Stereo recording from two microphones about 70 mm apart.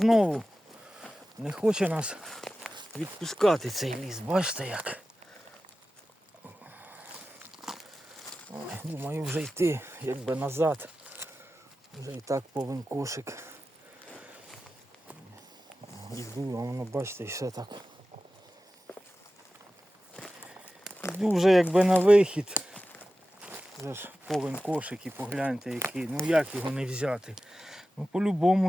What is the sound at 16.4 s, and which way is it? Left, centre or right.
Speech, right.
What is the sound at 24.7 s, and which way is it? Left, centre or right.
Speech, right.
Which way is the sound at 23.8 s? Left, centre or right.
Right.